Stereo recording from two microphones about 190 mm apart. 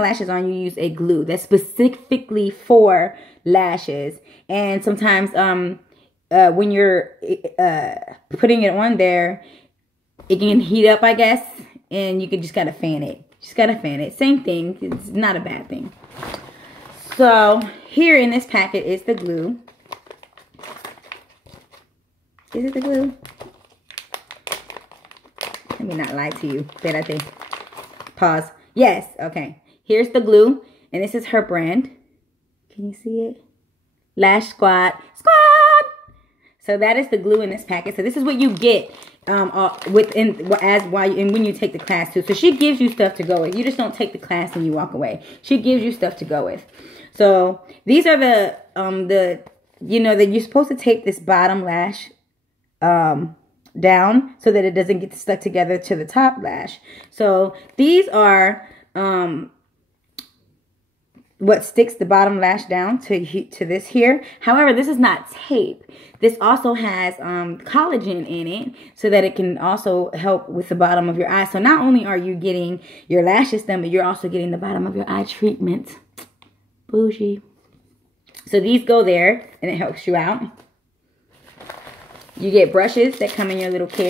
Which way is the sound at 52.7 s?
5° left (ahead or behind).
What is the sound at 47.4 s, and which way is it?
Speech, 5° left (ahead or behind).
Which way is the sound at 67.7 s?
Centre (ahead or behind).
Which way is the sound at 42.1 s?
Centre (ahead or behind).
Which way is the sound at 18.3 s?
Centre (ahead or behind).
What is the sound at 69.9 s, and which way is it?
Speech, 35° left (ahead or behind).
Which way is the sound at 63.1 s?
5° left (ahead or behind).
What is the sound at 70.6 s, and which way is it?
Speech, centre (ahead or behind).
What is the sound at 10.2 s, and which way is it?
Speech, centre (ahead or behind).